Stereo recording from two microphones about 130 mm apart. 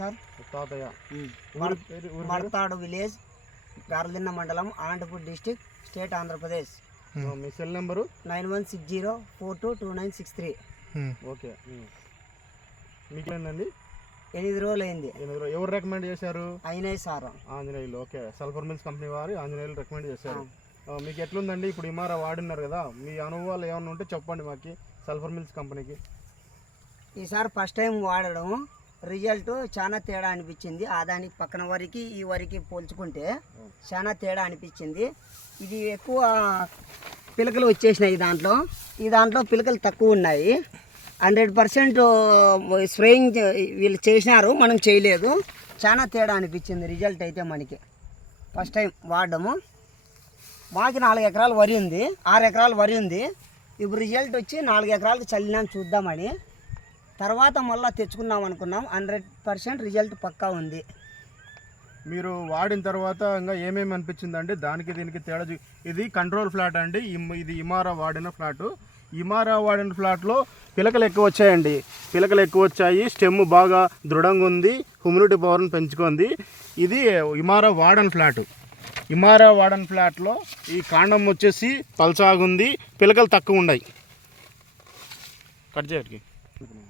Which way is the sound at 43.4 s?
90° left.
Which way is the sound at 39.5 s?
60° left (ahead or behind).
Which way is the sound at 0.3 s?
35° left (ahead or behind).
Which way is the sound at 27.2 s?
40° left (ahead or behind).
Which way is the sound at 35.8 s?
90° left.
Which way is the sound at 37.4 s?
65° left (ahead or behind).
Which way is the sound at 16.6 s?
55° left (ahead or behind).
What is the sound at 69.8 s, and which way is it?
Speech, 5° left (ahead or behind).